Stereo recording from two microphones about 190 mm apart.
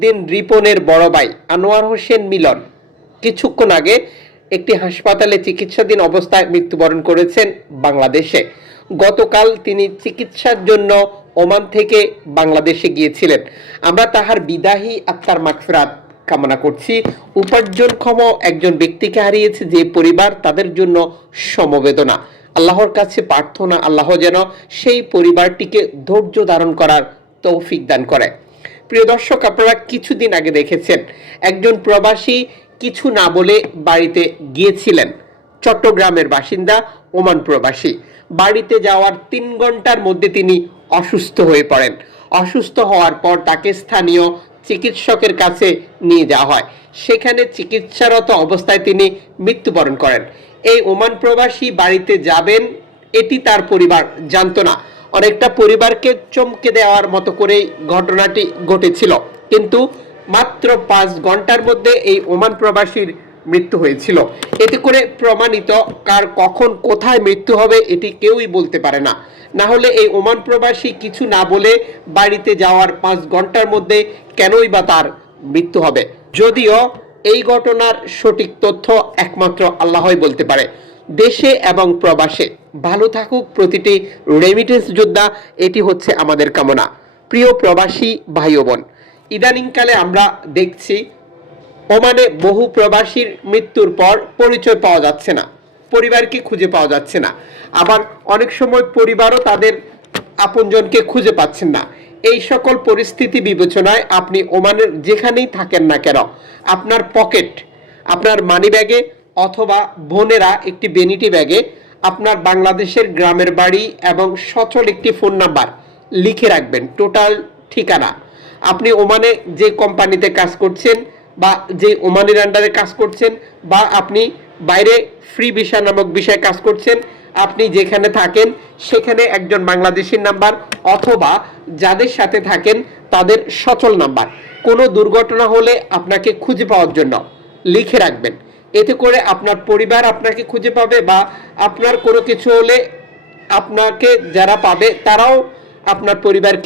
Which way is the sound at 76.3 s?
35° right (ahead or behind).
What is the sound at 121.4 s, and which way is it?
A man's voice, 35° right (ahead or behind).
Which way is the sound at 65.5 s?
30° right (ahead or behind).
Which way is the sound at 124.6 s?
25° right (ahead or behind).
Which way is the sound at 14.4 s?
25° right (ahead or behind).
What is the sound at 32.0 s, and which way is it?
Speech, 25° right (ahead or behind).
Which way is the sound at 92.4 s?
20° right (ahead or behind).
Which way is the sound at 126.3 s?
40° right (ahead or behind).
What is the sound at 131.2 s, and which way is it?
A woman's voice, 35° right (ahead or behind).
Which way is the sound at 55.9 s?
45° right (ahead or behind).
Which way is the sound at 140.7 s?
40° right (ahead or behind).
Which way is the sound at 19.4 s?
25° right (ahead or behind).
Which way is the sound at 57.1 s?
20° right (ahead or behind).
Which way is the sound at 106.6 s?
35° right (ahead or behind).